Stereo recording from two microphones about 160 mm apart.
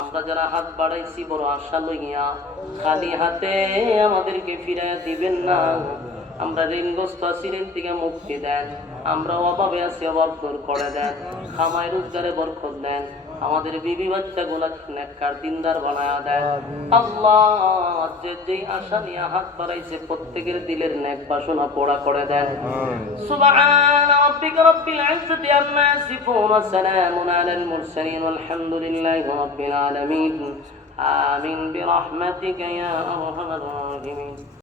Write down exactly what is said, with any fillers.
আমরা যারা হাত বাড়াইছি বড় আশা লইয়া, খালি হাতে আমাদেরকে ফিরাইয়া দিবেন না। আমরা ঋণগ্রস্ত আছি, ঋণ থেকে মুক্তি দেন। আমরা অভাবে আছি, অভাব দূর করে দেন। খামায় রোজগারে বরকত দেন। আমাদের বিবি বাচ্চা গুলা নেককার দিনদার বানায়া দেন। আল্লাহ যে যেই আশা নিয়ে হাত বাড়াইছে প্রত্যেকের দিলের নেক বাসনা পোড়া করে দেন। সুবহান রাব্বিকা রাব্বিল ইজ্জাতি আম্মা ইয়াসিফুন ওয়া সালামুন আলাল মুরসালিন আলহামদুলিল্লাহি রাব্বিল আলামিন। আমিন বিরহমাতিকা ইয়া আরহামার রাহিমিন।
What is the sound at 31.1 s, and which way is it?
Mantra, 45° right (ahead or behind).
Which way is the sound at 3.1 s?
40° right (ahead or behind).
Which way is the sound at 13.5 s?
45° right (ahead or behind).